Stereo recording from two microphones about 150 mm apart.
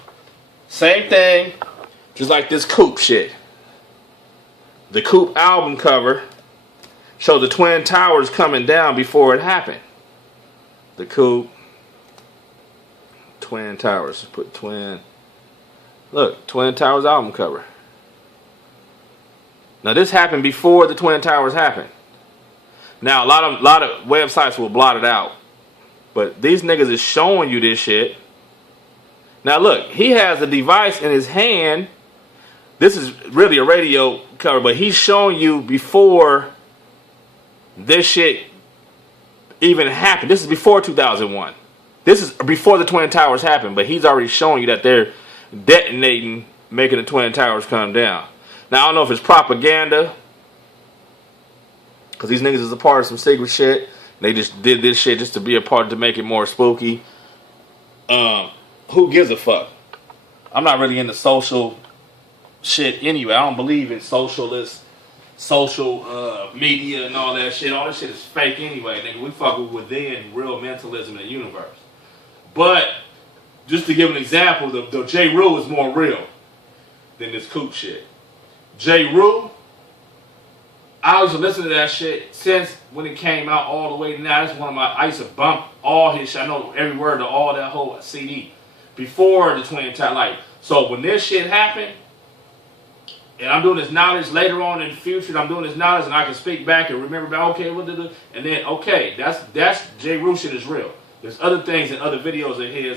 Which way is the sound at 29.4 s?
15° left (ahead or behind).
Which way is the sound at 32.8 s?
15° left (ahead or behind).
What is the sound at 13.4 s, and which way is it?
Speech, 20° left (ahead or behind).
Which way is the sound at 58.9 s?
70° left (ahead or behind).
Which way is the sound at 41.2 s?
15° left (ahead or behind).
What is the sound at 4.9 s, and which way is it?
Speech, 30° left (ahead or behind).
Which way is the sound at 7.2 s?
20° left (ahead or behind).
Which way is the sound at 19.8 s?
10° left (ahead or behind).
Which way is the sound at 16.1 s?
10° left (ahead or behind).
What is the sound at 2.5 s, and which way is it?
Speech, 25° left (ahead or behind).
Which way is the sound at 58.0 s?
60° left (ahead or behind).